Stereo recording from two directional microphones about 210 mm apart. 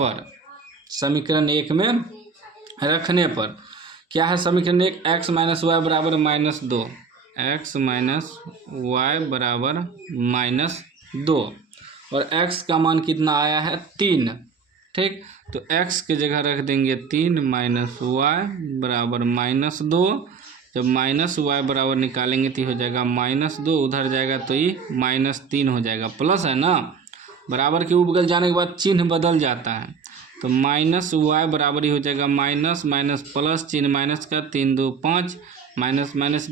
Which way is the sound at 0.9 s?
20° right (ahead or behind).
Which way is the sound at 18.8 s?
40° right (ahead or behind).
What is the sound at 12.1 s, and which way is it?
Speech, 25° right (ahead or behind).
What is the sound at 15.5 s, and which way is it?
Speech, 40° right (ahead or behind).